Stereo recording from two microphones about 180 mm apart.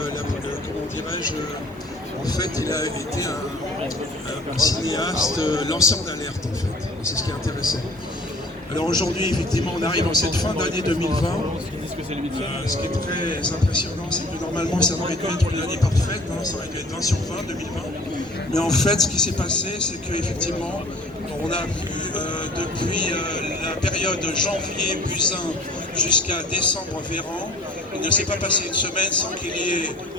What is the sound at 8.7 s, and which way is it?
Speech, 25° left (ahead or behind).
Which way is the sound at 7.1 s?
20° left (ahead or behind).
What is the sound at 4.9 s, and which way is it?
Speech, 20° left (ahead or behind).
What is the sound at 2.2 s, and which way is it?
Speech, 20° left (ahead or behind).